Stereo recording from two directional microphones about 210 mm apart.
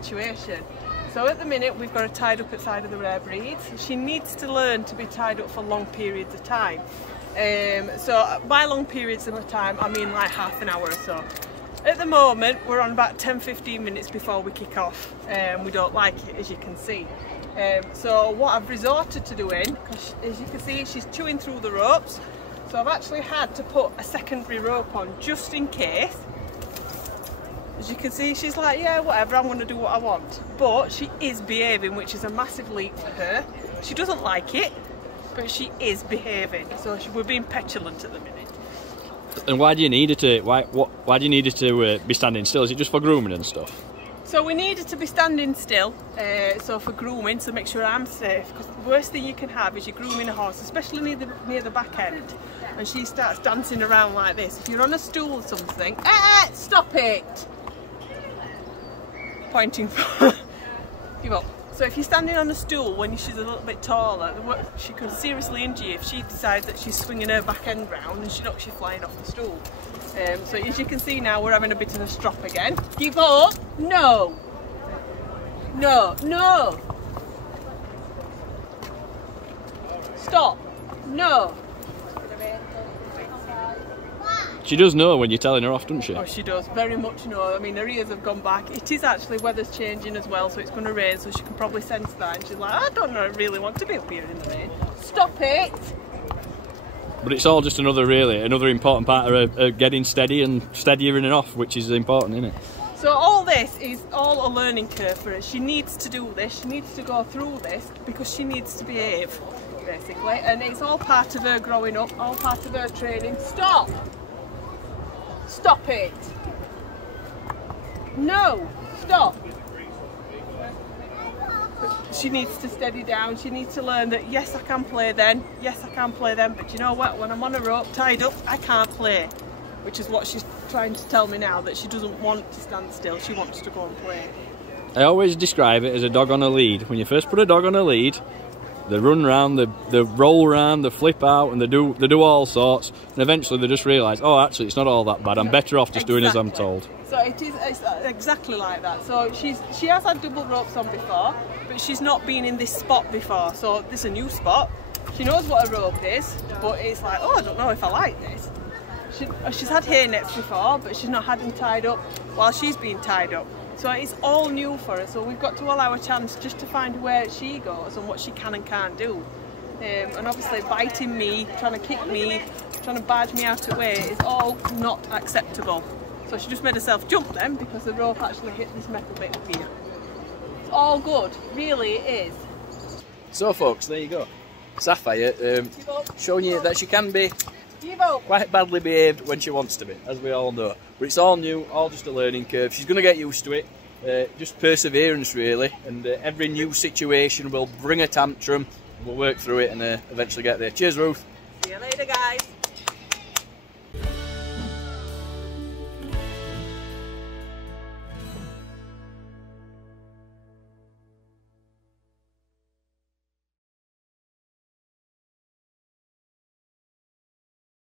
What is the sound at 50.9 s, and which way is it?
Speech, 10° left (ahead or behind).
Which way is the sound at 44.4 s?
Centre (ahead or behind).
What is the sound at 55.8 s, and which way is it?
Speech, 20° left (ahead or behind).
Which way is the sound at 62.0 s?
15° left (ahead or behind).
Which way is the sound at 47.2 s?
10° left (ahead or behind).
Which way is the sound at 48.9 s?
10° left (ahead or behind).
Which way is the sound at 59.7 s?
15° left (ahead or behind).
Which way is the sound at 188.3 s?
15° left (ahead or behind).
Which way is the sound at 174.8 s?
10° left (ahead or behind).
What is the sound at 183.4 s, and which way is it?
Speech, 15° left (ahead or behind).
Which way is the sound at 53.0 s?
20° left (ahead or behind).